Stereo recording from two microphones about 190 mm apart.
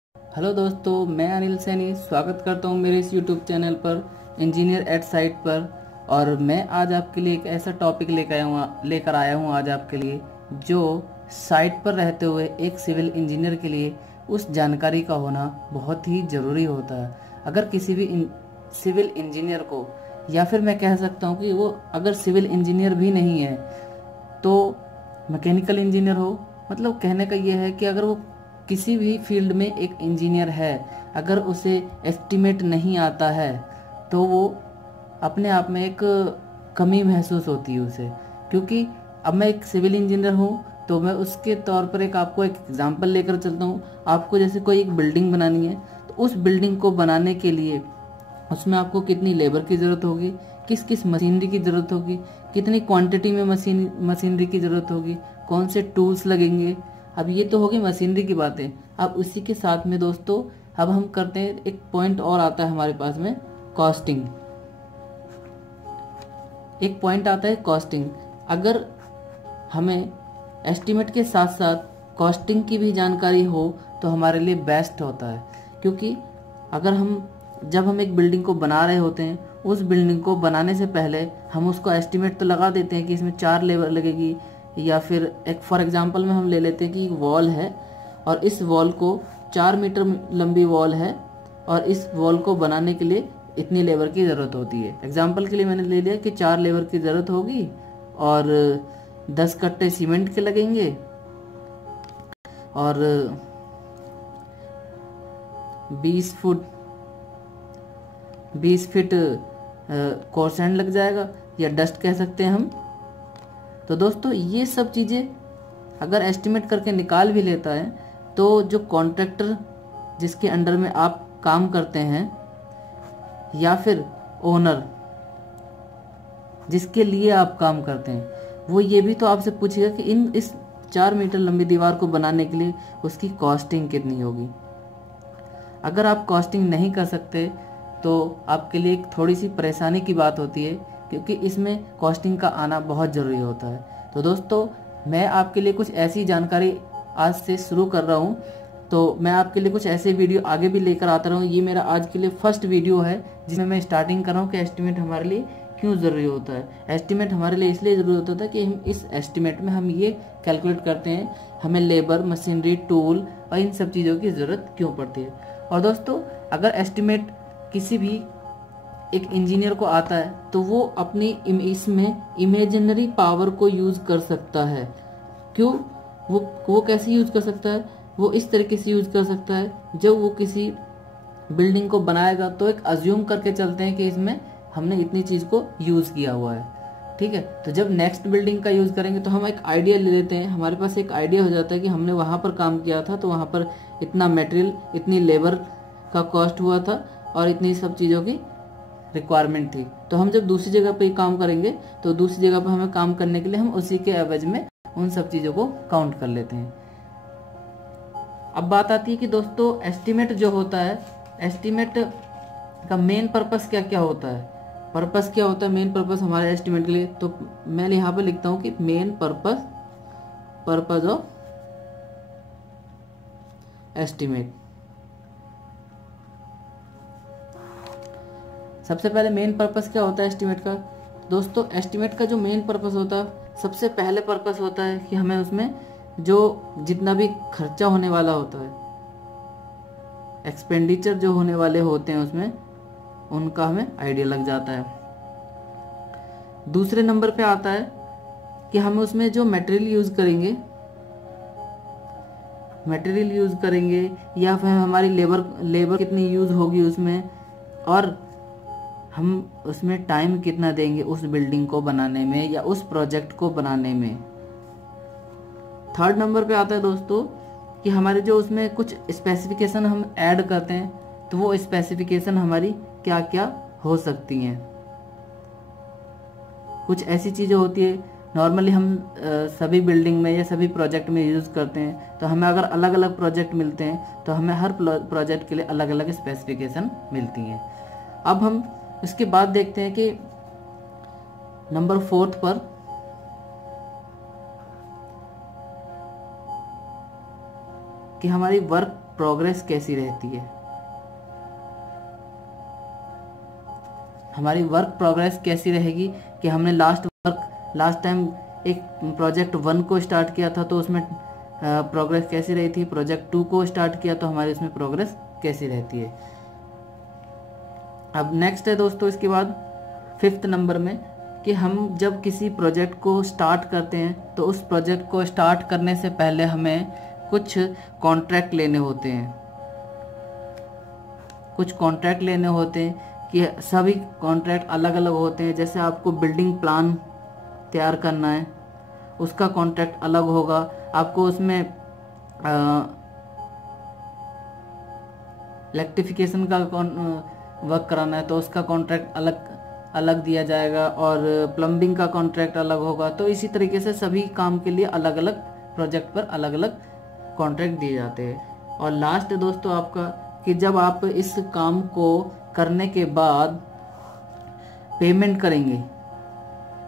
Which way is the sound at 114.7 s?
20° right (ahead or behind).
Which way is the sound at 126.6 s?
15° right (ahead or behind).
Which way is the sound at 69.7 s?
25° right (ahead or behind).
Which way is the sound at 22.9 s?
20° right (ahead or behind).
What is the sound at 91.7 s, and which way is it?
Speech, 20° right (ahead or behind).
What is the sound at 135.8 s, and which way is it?
Speech, 15° right (ahead or behind).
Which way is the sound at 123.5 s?
15° right (ahead or behind).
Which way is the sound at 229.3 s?
20° right (ahead or behind).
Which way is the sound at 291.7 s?
20° right (ahead or behind).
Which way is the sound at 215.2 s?
20° right (ahead or behind).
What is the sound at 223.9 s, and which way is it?
Speech, 20° right (ahead or behind).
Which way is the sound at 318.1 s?
15° right (ahead or behind).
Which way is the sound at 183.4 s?
20° right (ahead or behind).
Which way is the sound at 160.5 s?
20° right (ahead or behind).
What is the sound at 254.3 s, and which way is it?
Speech, 15° right (ahead or behind).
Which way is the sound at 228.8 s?
20° right (ahead or behind).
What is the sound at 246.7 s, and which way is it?
Speech, 15° right (ahead or behind).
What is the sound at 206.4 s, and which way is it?
Speech, 15° right (ahead or behind).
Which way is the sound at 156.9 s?
15° right (ahead or behind).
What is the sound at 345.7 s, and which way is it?
Mantra, 10° right (ahead or behind).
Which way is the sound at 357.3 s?
Centre (ahead or behind).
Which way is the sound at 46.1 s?
15° right (ahead or behind).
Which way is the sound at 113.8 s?
15° right (ahead or behind).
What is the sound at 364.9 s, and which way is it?
Mantra, 10° right (ahead or behind).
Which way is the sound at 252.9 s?
5° right (ahead or behind).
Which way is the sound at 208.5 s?
5° right (ahead or behind).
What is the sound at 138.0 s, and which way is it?
Speech, 15° right (ahead or behind).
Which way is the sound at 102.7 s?
15° right (ahead or behind).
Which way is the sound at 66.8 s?
20° right (ahead or behind).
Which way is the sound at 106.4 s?
20° right (ahead or behind).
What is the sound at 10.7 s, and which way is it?
Speech, 15° right (ahead or behind).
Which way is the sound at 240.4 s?
15° right (ahead or behind).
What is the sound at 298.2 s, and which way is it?
Speech, 15° right (ahead or behind).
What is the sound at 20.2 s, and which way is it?
Music, 20° right (ahead or behind).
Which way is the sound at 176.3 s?
25° right (ahead or behind).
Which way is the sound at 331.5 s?
10° right (ahead or behind).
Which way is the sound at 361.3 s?
20° right (ahead or behind).